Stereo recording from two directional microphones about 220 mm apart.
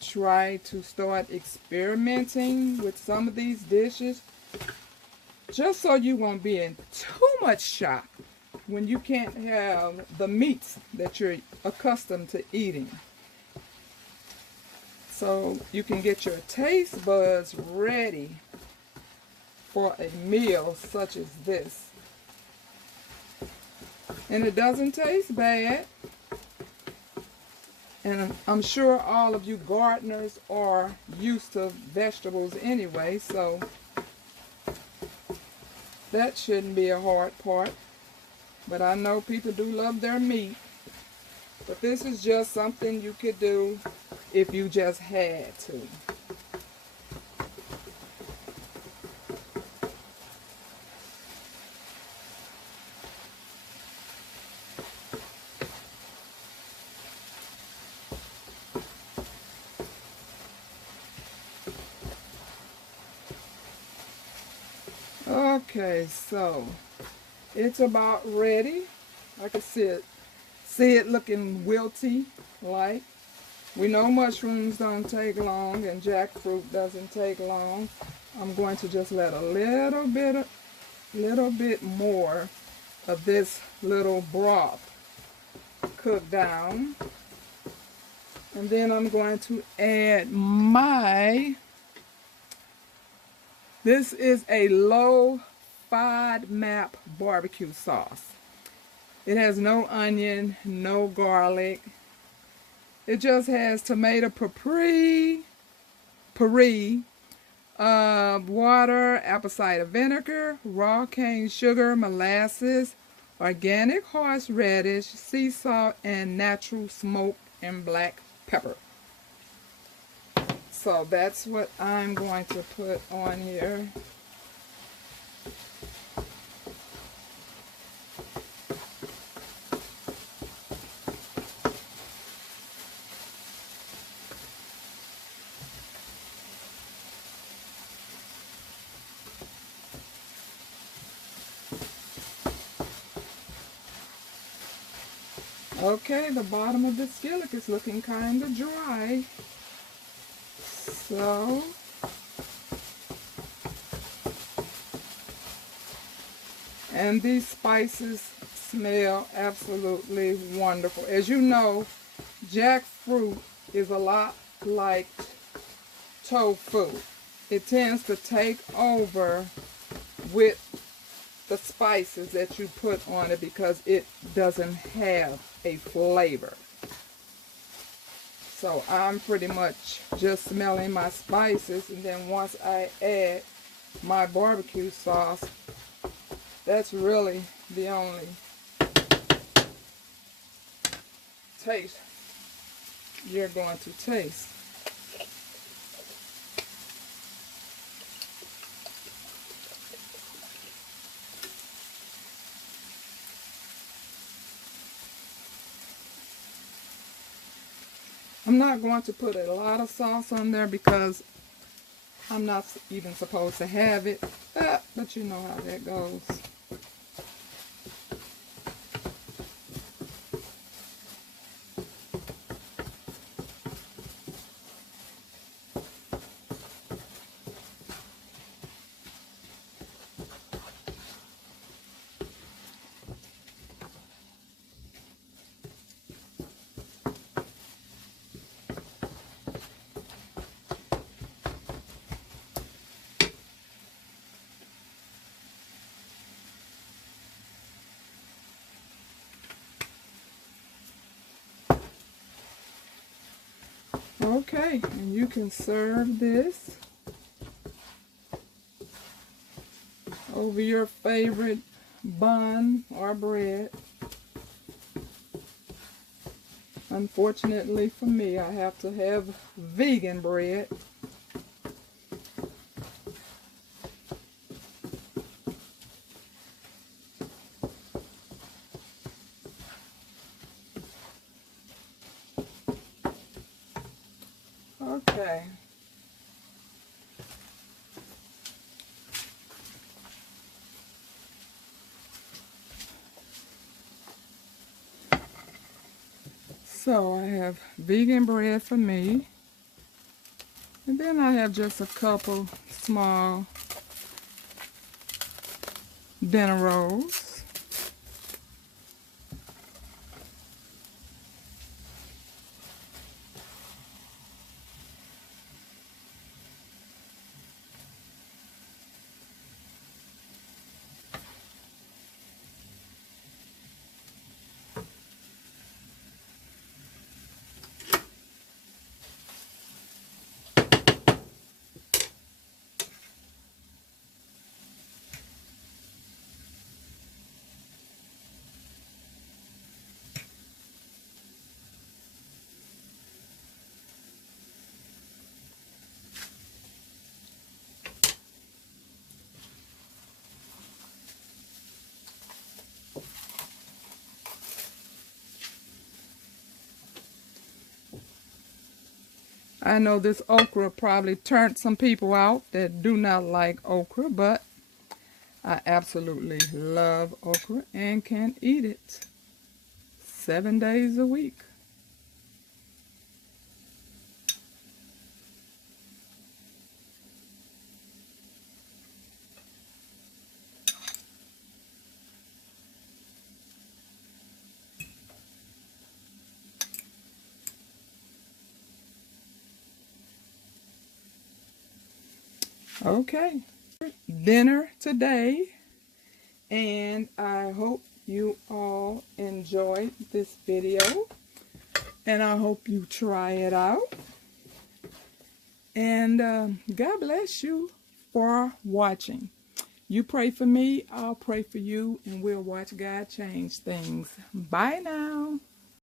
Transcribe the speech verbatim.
try to start experimenting with some of these dishes, just so you won't be in too much shock when you can't have the meats that you're accustomed to eating. So you can get your taste buds ready for a meal such as this. And it doesn't taste bad. And I'm sure all of you gardeners are used to vegetables anyway, so that shouldn't be a hard part. But I know people do love their meat. But this is just something you could do if you just had to. Okay, so it's about ready. I can see it, see it looking wilty like. We know mushrooms don't take long and jackfruit doesn't take long. I'm going to just let a little bit, of, little bit more of this little broth cook down. And then I'm going to add my, this is a low FODMAP barbecue sauce. It has no onion, no garlic. It just has tomato puree, puree, uh, water, apple cider vinegar, raw cane sugar, molasses, organic horseradish, sea salt, and natural smoke and black pepper. So that's what I'm going to put on here. Okay, the bottom of the skillet is looking kind of dry. So, and these spices smell absolutely wonderful. As you know, jackfruit is a lot like tofu. It tends to take over with the spices that you put on it because it doesn't have a flavor. So I'm pretty much just smelling my spices, and then once I add my barbecue sauce, that's really the only taste you're going to taste. I'm not going to put a lot of sauce on there because I'm not even supposed to have it, uh, but you know how that goes. Okay, and you can serve this over your favorite bun or bread. Unfortunately for me, I have to have vegan bread. Okay. So I have vegan bread for me. And then I have just a couple small dinner rolls. I know this okra probably turned some people out that do not like okra, but I absolutely love okra and can eat it seven days a week. Okay, dinner today, and I hope you all enjoyed this video, and I hope you try it out, and um, God bless you for watching. You pray for me, I'll pray for you, and we'll watch God change things. Bye now.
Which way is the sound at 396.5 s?
50° left (ahead or behind).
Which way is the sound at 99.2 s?
50° left (ahead or behind).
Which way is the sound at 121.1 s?
50° left (ahead or behind).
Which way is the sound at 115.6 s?
50° left (ahead or behind).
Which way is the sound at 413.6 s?
20° left (ahead or behind).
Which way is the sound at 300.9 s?
50° left (ahead or behind).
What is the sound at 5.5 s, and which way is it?
A woman's voice, 50° left (ahead or behind).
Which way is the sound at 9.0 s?
50° left (ahead or behind).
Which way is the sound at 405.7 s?
50° left (ahead or behind).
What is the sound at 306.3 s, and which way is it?
Speech, 50° left (ahead or behind).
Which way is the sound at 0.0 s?
50° left (ahead or behind).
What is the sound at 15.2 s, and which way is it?
A woman's voice, 50° left (ahead or behind).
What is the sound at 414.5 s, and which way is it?
Speech, centre (ahead or behind).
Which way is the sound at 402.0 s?
40° left (ahead or behind).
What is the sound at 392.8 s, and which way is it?
Speech, 50° left (ahead or behind).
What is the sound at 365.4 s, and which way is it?
Speech, 50° left (ahead or behind).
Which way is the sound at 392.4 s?
50° left (ahead or behind).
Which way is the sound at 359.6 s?
50° left (ahead or behind).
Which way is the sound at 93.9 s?
45° left (ahead or behind).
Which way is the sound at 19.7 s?
50° left (ahead or behind).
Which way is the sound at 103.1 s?
50° left (ahead or behind).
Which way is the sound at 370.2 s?
50° left (ahead or behind).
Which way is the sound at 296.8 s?
45° left (ahead or behind).